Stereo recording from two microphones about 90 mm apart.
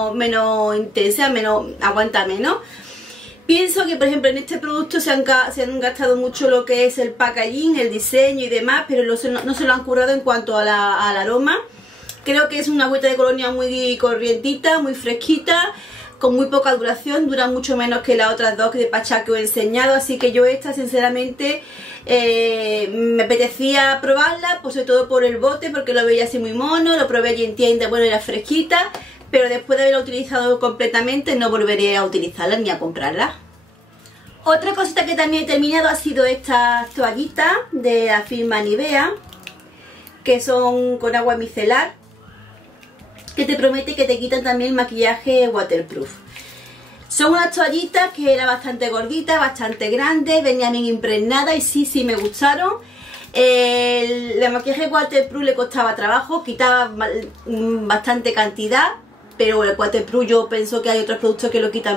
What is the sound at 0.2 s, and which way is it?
A woman's voice, 5° left (ahead or behind).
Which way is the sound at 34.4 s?
5° left (ahead or behind).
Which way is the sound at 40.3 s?
15° left (ahead or behind).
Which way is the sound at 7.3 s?
15° left (ahead or behind).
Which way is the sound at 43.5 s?
15° left (ahead or behind).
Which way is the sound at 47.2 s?
5° left (ahead or behind).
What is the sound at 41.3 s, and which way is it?
Speech, 10° left (ahead or behind).